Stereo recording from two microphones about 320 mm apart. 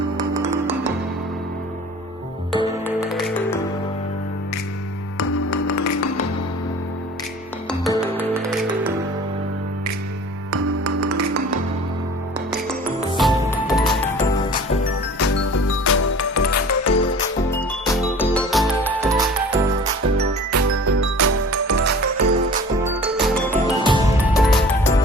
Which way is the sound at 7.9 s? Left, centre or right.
Centre.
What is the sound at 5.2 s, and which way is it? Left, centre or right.
Music, left.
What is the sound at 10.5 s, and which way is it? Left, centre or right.
Music, right.